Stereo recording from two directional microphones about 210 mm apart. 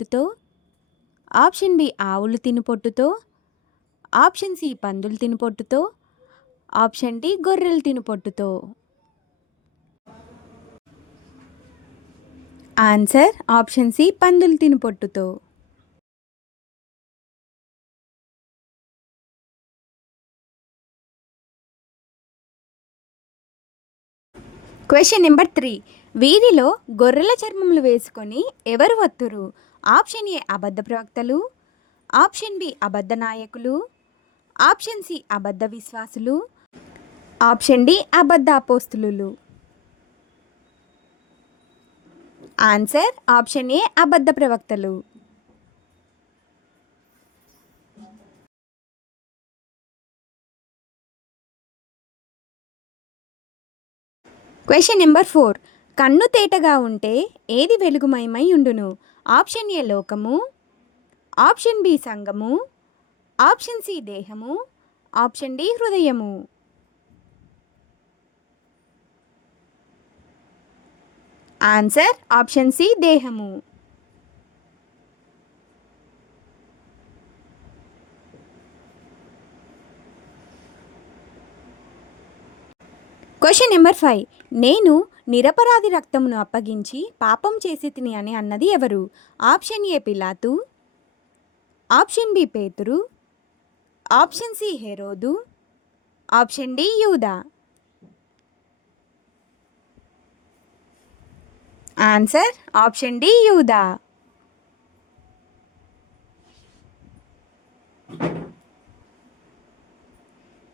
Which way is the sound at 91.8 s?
35° left (ahead or behind).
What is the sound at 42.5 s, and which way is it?
A woman's voice, 40° left (ahead or behind).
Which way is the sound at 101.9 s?
45° left (ahead or behind).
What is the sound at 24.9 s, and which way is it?
A woman's voice, 45° left (ahead or behind).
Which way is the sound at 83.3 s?
35° left (ahead or behind).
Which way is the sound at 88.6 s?
35° left (ahead or behind).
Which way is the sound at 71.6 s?
45° left (ahead or behind).